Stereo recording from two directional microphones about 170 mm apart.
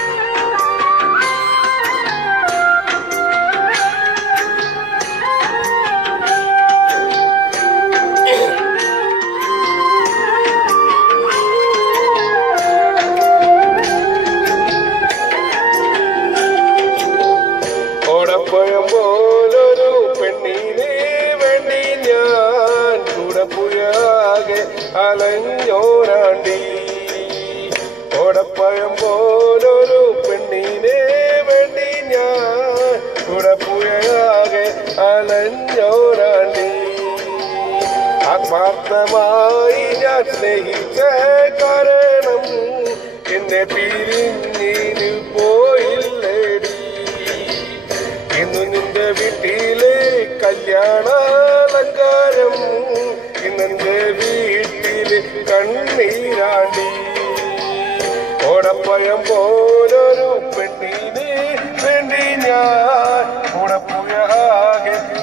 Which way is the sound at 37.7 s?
Centre (ahead or behind).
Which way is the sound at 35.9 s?
Centre (ahead or behind).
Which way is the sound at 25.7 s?
5° right (ahead or behind).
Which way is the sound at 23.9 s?
5° right (ahead or behind).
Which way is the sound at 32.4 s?
20° left (ahead or behind).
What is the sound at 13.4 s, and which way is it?
Music, 5° right (ahead or behind).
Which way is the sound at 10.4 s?
50° left (ahead or behind).